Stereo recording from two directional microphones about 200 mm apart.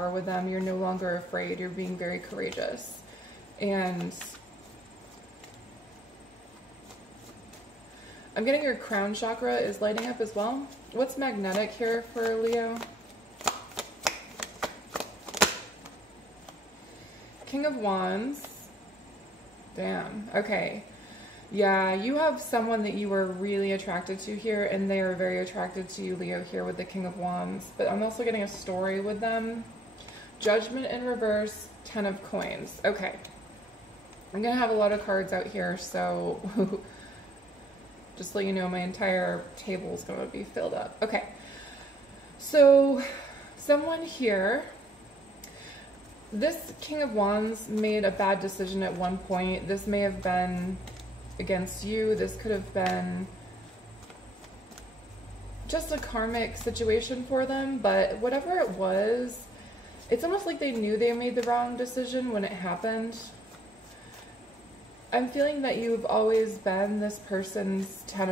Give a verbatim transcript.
with them. You're no longer afraid. You're being very courageous. And I'm getting your crown chakra is lighting up as well. What's magnetic here for Leo? King of Wands. Damn. Okay. Yeah, you have someone that you were really attracted to here, and they are very attracted to you, Leo, here with the King of Wands. But I'm also getting a story with them. Judgment in reverse, Ten of Coins. Okay. I'm going to have a lot of cards out here, so just let you know my entire table is going to be filled up. Okay. So, someone here... This King of Wands made a bad decision at one point. This may have been against you. This could have been just a karmic situation for them. But whatever it was, it's almost like they knew they made the wrong decision when it happened. I'm feeling that you've always been this person's ten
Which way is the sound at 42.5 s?
20° left (ahead or behind).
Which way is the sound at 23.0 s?
20° left (ahead or behind).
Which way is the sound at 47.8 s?
20° left (ahead or behind).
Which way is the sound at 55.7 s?
20° left (ahead or behind).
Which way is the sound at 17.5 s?
15° left (ahead or behind).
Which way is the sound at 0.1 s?
20° left (ahead or behind).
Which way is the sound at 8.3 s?
20° left (ahead or behind).